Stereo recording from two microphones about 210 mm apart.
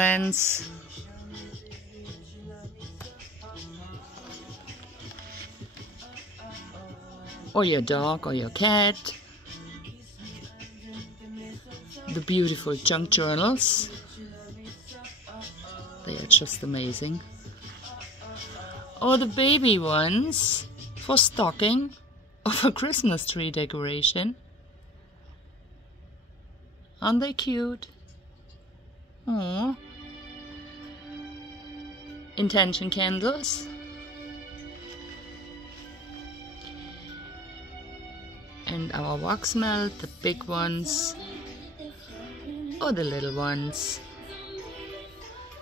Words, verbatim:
friends. Or your dog or your cat. The beautiful junk journals. They are just amazing. Or the baby ones for stocking or for Christmas tree decoration. Aren't they cute? Aww. Intention candles. And our wax melt, the big ones or the little ones.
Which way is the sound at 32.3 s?
20° left (ahead or behind).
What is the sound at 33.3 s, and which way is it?
Speech, 5° left (ahead or behind).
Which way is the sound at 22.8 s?
25° left (ahead or behind).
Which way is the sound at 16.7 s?
30° left (ahead or behind).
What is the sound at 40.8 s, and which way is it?
Speech, centre (ahead or behind).